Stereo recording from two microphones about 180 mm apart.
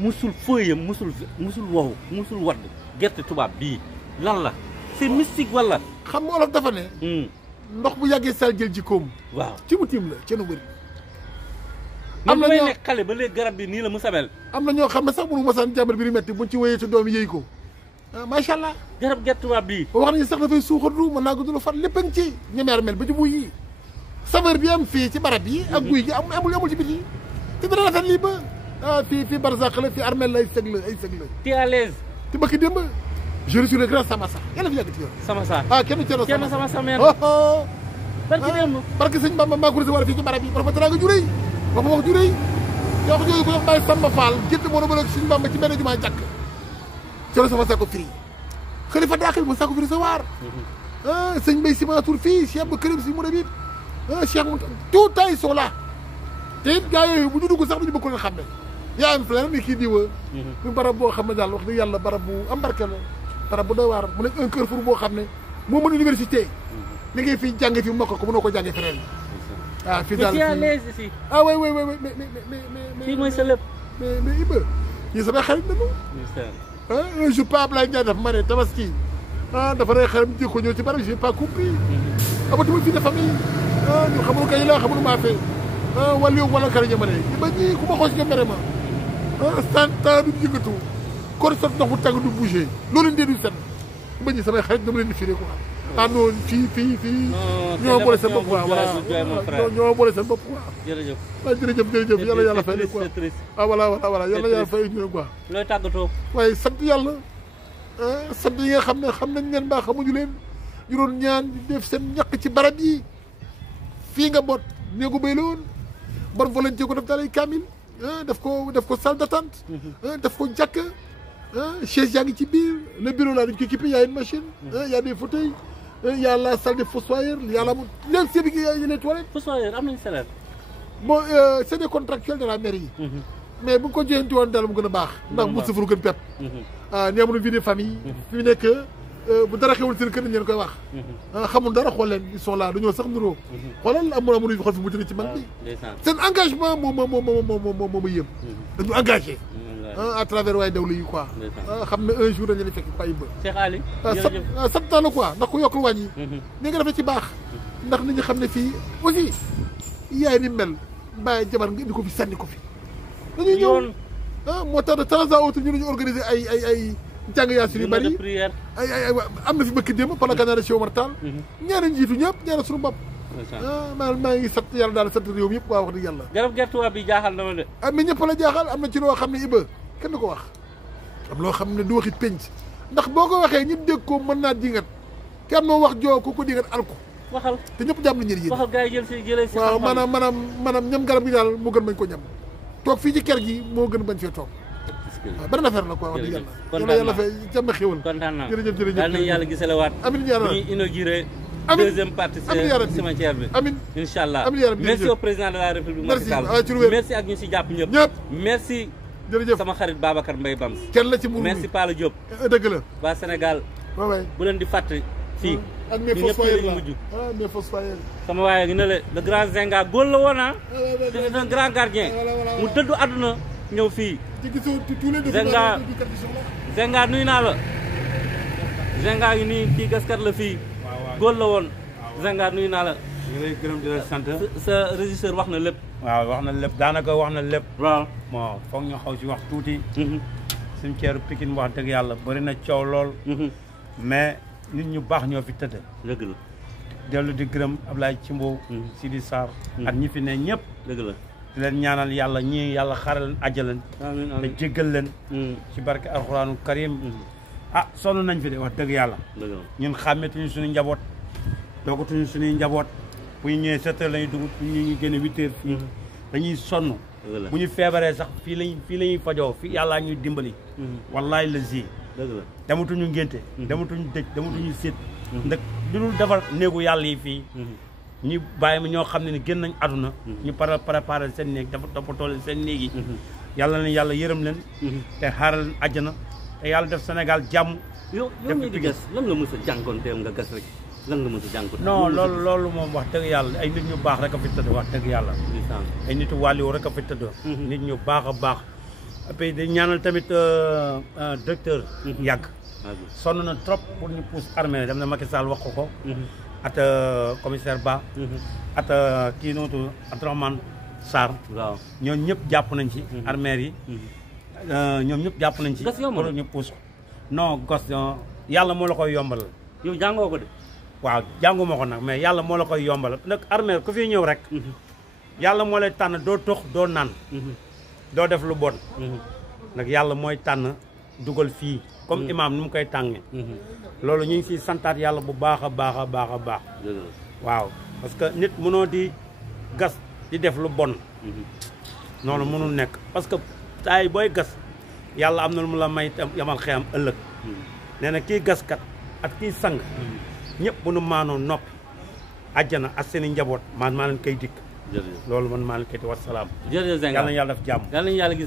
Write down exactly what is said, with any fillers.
musul feuille musul musul wow musul wadd gerte tubaab bii lan la c'est mystique wala. xam nga olof dafa ne. ndox bu yàggee sal jël jikkoom. waaw ci mu tiim la ci nu bëri. am na ñoo nekk xale ba léegi garab bi nii la mu sabel. am na ñoo xam ne sax mënu ma saan jàmbar bi ni metti buñ ci wéyee ci doom yëy ko macha allah. garab gerte tubaab bii. wax nañu sax dafay suuxatu mën naa ko dula fat lépp a ngi ci ñemeer mel ba ci buy yi saveur bi am fii ci barab yi ak guy gi amul amul ci biti te dara rafet lii ba ah fii fii barzaq la fii armel la ay sëg la ay sëg la. t'es à l'aise. te bëgg démb je reçu le grand Samassa yàlla fi yàgg ci yoon. Samassa ah kenn cero kenn Samassa meen. barki démb. parce que sëñ Bamba maa ko recevoir fii ci barab yi dafa teraanga ju rëy wax wax ju rëy yoo ko jógee ko wax Baye Samba Fall gétt moo doon sëñ Bamba ci benn jumaa jàkk cero Samassa ko firi xalifa daaxil mo sa ko fi recevoir ah sëñ Mbaye Sy Mansour fii Cheikh Abdou Karim Sy Mourabit ah Cheikh tout temps ils sont là te it gars yooyu bu ñu dugg sax duñu bëgg ko leen xam ne yaa am flan ni kii diwa mu barab boo xam ne daal wax dëgg yàlla barab bu am barke la barab bu doy waar mu nekk un carrefour boo xam ne moo mën université li ngay fi jànge fi mokk ko mënoo ko jànge feneen ah fii daal fii ah oui oui oui mais mais mais mais fii mooy sa lépp mais mais Iba ñii samay xarit nañu ah un jour pas Ablaye Ndiaye dafa ma ne tabaski ah dafa rey xaram jéeg ko ñëw ci barab j'ai pas compris amatuma fii de famille ah ñu xamul kay la xamul maa fee ah wala yow wala kër ñama ne Iba ñii ku ma xoos nga mere ma ah cent ans du yëngatu kon sot ndox bu tàng du bougé loolu leen dee du sen Iba ñii samay xarit dama leen di firé quoi ah non fii fii fii ñoo boole seen bopp quoi voilà ñoo boole seen bopp quoi jërëjëf waaw jërëjëf jërëjëf yàlla yàlla fay quoi ah voilà voilà voilà yàlla yàlla fay ñu quoi looy tàggatoo waaye sant yàlla sant yi nga xam ne xam nañ leen baa xamuñu leen ñu doon ñaan di def seen ñaq ci barab yi fii nga bot néegu béy la woon bonne volonté ko def daal ay kaamil daf ko def ko salle d'attente daf ko jàkk chaise yaa ngi ci biir le bureau là dañ ko équipé y a une machine y a des fauteuils y a la salle des fossoyeurs y a la léegi c'est bi y a les toilettes fossoyeurs am nañ salaire bon c'est des contractuels de la mairie mais bu ko joxanti woon daal mu gën a baax ndax mu sëfaru gën pepp ah ni amoon vie de famille fi mu nekk bu dara xewul seen kër nañ leen koy wax xamul dara xool leen ils sont là dañoo sax nuroo xoolal amul amul xool fi mu tëdd ci man bi seen engagement moom moom moom moom moom moom yëm dañu engagé à travers waaye dawlu yi quoi xam ne un jour dañu leen fekk bàyyi ba Cheikh Ali sant naa la quoi ndax ku yokkul wàññi ni nga defee ci baax ndax nit ñi xam ne fii aussi yaay ni mel bàyyi jabar nga indi ko fi sànni ko fi dañuy ñëw ah moo tax de temps à autre ñu dañu organiser ay ay ay jàng yaasin yu bari ay ay am na fi bëkk démb par la canalisation Omar Tall ñaari njiitu ñëpp ñaari suñu bopp ah maa maa ngi sant yàlla daal sant réew mi yëpp waa wax dëgg yàlla garab gerte tubaab bi jaaxal na ma de ah mais ñëpp la jaaxal am na ci loo xam ne Iba kenn du ko wax am loo xam ne du waxi penc ndax boo ko waxee ñi dégg ko mën naa dingat kenn moo wax joo ko ko dingat alko waxal te ñëpp jàmm nañu yéen waxal gars yi jël si jëlee si waaw maanaam maanaam maanaam ñam garab gi daal moo gën bañ ko ñam toog fii ci kër gi moo gën bañ fee toog waaw benn affaire la quoi wax dëgg yàlla yàlla fay jàmm xéwal kontaan naa jërëjëf jërëjëf yàlla nañu yàlla gisale waat amiin yaa rabbi ñu inauguré deuxième partie cimetière bi amiin incha allah merci au président de la république Macky Sall merci ak ñu si jàpp ñëpp ñëpp merci jërëjëf sama xarit Babacar Mbaye Bams kenn la ci mu merci Pala Diop dëgg la waa Sénégal bu leen di fàtte fii ak mes fossoyeurs la mujj ah mes fossoyeurs sama waaye ngi ne le le grand Zenga góor la woon ah c'est un grand gardien mu dëddu àdduna ñëw fii Zenga Zenga nuyu naa la Zenga ngi nii kii gaskat la fii góor la woon Zenga nuyu naa la ñu ngi lay gërëm di la sant sa régisseur wax na lépp waaw wax na lépp daanaka wax na lépp waaw bon foog ñu xaw ci wax tuuti cimetière Pikine wax dëgg yàlla bëri na coow lool mais nit ñu baax ñoo fi tëdd dëgg la dellu di gërëm Ablaye Cimbo Sidi Sarr ak ñi fi ne ñëpp dëgg la di leen ñaanal yàlla ñii yàlla xaral àjjaleen te jéggal leen ci barke alxuraanu karim ah sonn nañ fi de wax dëgg yàlla ñun xàmmetuñu suñu njaboot doogatuñu suñuy njaboot bu ñu ñëwee sept heures lañuy dugg ñu ñu génne huit heures fii dañuy sonn bu ñu feebaree sax fii lañ fii la ñuy fajoo fii yàllaa ñuy dimbali wallaay la zi dëgg la dematuñu ngénte dematuñu dëj dematuñu séet ndax lu dul defar néegu yàlla yi fii ñu bàyyi ma ñoo xam ne ni génn nañ aduna ñu para préparé seen néeg dafa toppatoo seen néeg yi yàlla na yàlla yërëm leen te xaaral leen àjjana te yàlla def Sénégal jàmm yow yow mii di gas lan nga mës a jànkoonteel nga gas rek lan nga mës a jànkoonteel non loolu loolu moom wax dëgg yàlla ay nit ñu baax rek a fi tëdd wax dëgg yàlla ay nit wàlliwu rek a fi tëdd nit ñu baax a baax et puis di ñaanal tamit directeur yàgg sonn na trop pour ñu pousse armée dem na Macky Sall wax ko ko at commissaire Ba at kii nootu Abdourahmane Sarr waaw ñoom ñëpp jàpp nañ ci armée yi ñoom ñëpp jàpp nañ ci pour ñu pousse non gos yàlla moo la koy yombalal yow jàngoo ko de waaw jànguma ko nag mais yàlla moo la koy yombalal nag armée ku fi ñëw rek yàlla moo lay tànn doo tux doo naan doo def lu bon nag yàlla mooy tànn dugal fii comme imam ni mu koy tàngee loolu ñu ngi siy santaat yàlla bu baax a baax a baax a baax waaw parce que nit mënoo di gas di def lu bon noonu mënul nekk parce que saa yi booy gas yàlla am na lu mu la may yamal xeyam ëllëg nee na kii gaskat ak kii sang ñëpp bu nu maanoo noppi àjjana ak seen i njaboot man maa leen koy dikk loolu man maa leen koy wasalaam yàlla na yàlla def jàmm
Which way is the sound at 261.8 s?
10° left (ahead or behind).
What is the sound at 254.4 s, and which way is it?
A man's voice, 10° left (ahead or behind).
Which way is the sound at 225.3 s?
10° right (ahead or behind).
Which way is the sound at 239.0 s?
10° left (ahead or behind).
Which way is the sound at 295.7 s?
Centre (ahead or behind).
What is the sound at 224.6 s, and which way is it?
Speech, 55° right (ahead or behind).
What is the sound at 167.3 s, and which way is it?
Speech, 5° left (ahead or behind).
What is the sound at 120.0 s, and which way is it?
A man's voice, centre (ahead or behind).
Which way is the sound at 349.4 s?
10° left (ahead or behind).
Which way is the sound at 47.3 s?
5° left (ahead or behind).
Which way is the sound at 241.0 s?
Centre (ahead or behind).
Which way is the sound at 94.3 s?
Centre (ahead or behind).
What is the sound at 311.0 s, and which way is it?
A man's voice, centre (ahead or behind).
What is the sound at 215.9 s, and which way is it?
A man's voice, 55° left (ahead or behind).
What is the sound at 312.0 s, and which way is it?
A man's voice, 5° left (ahead or behind).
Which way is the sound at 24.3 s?
5° left (ahead or behind).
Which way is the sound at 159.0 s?
10° left (ahead or behind).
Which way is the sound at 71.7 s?
10° left (ahead or behind).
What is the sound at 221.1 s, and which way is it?
A man's voice, 5° right (ahead or behind).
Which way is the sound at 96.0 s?
5° left (ahead or behind).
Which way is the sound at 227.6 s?
60° left (ahead or behind).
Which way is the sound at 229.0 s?
5° right (ahead or behind).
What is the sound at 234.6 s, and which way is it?
A man's voice, 5° right (ahead or behind).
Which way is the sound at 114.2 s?
Centre (ahead or behind).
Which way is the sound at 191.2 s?
Centre (ahead or behind).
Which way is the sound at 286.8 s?
Centre (ahead or behind).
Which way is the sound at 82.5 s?
5° left (ahead or behind).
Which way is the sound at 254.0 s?
15° right (ahead or behind).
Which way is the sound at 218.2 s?
Centre (ahead or behind).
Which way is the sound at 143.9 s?
5° left (ahead or behind).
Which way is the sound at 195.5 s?
Centre (ahead or behind).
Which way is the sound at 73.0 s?
5° left (ahead or behind).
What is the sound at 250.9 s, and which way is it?
A man's voice, 5° right (ahead or behind).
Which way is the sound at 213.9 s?
15° left (ahead or behind).